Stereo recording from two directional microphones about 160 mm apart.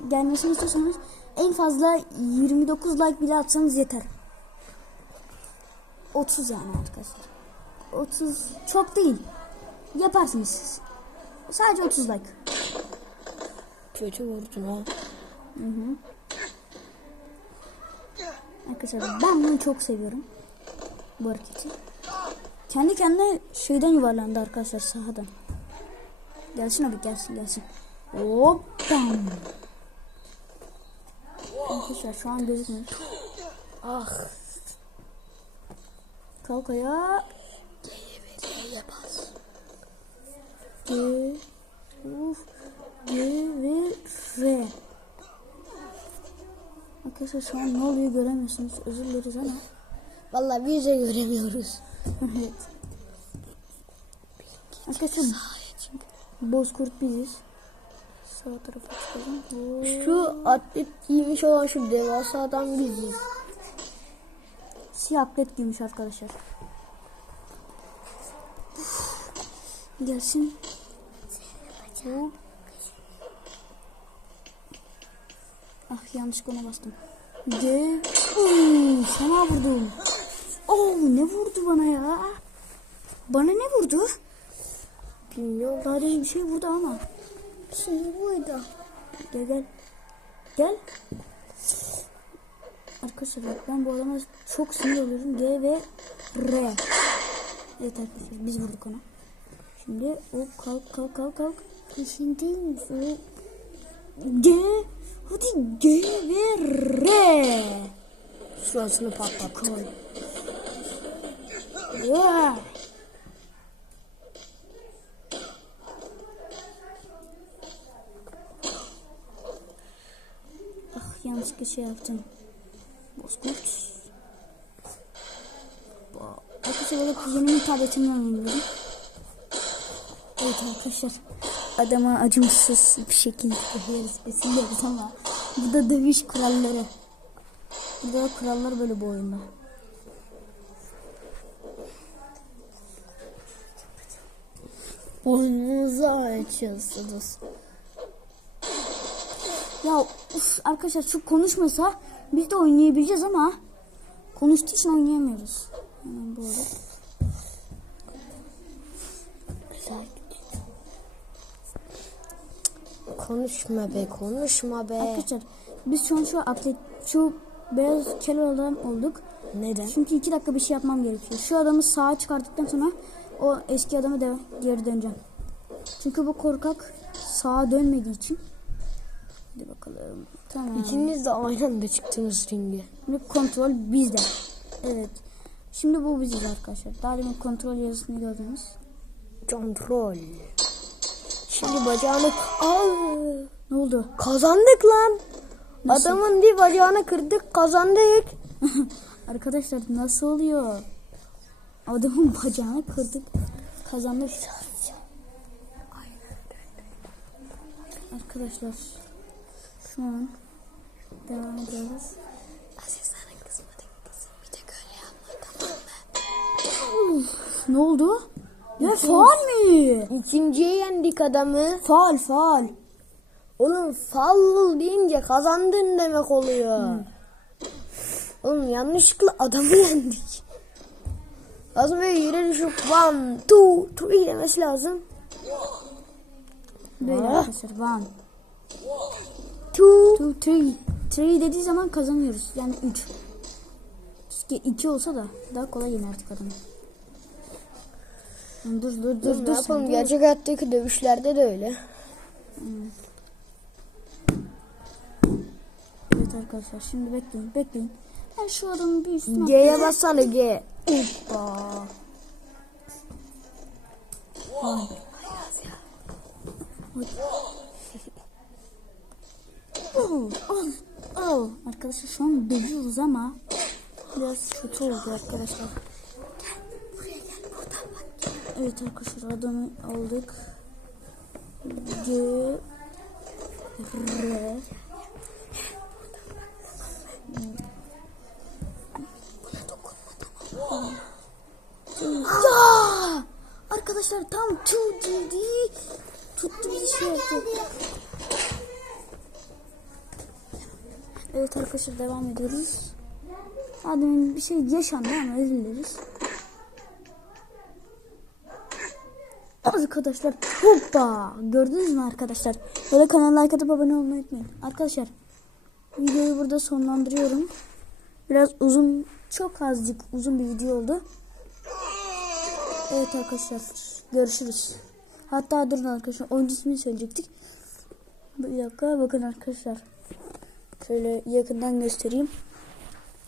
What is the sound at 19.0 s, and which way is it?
Speech, 30° left (ahead or behind).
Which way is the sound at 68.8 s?
50° left (ahead or behind).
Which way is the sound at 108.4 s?
40° right (ahead or behind).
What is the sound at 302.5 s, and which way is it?
A woman's voice, 15° left (ahead or behind).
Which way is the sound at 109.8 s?
30° right (ahead or behind).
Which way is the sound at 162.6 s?
Centre (ahead or behind).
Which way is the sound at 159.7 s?
40° right (ahead or behind).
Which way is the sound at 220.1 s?
10° left (ahead or behind).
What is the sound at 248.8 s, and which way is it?
A woman's voice, 30° left (ahead or behind).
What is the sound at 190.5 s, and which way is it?
Music, 25° right (ahead or behind).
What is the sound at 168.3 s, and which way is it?
A woman's voice, 30° left (ahead or behind).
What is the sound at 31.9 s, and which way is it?
A woman's voice, 45° left (ahead or behind).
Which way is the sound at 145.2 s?
50° right (ahead or behind).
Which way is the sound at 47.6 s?
30° left (ahead or behind).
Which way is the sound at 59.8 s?
30° right (ahead or behind).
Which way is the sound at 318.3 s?
85° left.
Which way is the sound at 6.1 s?
45° left (ahead or behind).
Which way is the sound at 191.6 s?
25° right (ahead or behind).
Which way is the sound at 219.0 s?
30° left (ahead or behind).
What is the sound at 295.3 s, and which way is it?
Music, 30° left (ahead or behind).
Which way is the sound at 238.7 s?
25° right (ahead or behind).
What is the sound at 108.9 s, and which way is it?
Speech, 40° right (ahead or behind).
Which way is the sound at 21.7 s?
30° right (ahead or behind).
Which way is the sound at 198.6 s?
30° left (ahead or behind).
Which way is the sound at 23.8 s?
40° left (ahead or behind).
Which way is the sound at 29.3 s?
10° right (ahead or behind).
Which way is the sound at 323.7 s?
25° left (ahead or behind).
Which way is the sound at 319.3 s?
15° left (ahead or behind).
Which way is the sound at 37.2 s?
35° right (ahead or behind).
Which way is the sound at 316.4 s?
25° left (ahead or behind).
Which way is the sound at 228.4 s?
10° left (ahead or behind).